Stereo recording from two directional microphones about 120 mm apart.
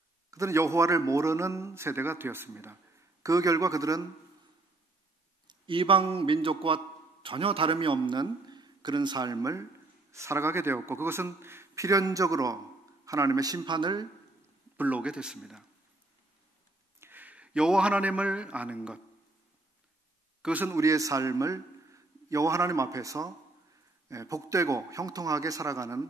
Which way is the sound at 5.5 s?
45° right (ahead or behind).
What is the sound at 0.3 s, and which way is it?
A man's voice, 25° right (ahead or behind).